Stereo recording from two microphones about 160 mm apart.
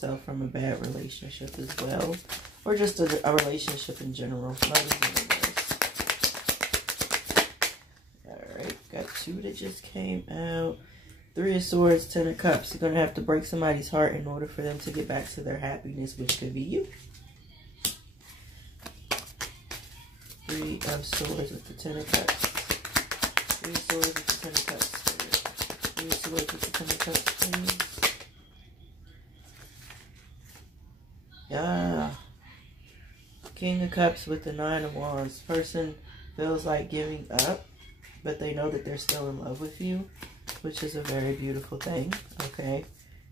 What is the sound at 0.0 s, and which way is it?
Speech, 25° right (ahead or behind).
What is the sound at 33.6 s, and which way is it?
Speech, 30° right (ahead or behind).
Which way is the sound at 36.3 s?
25° right (ahead or behind).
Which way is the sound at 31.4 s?
25° right (ahead or behind).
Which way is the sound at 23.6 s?
5° right (ahead or behind).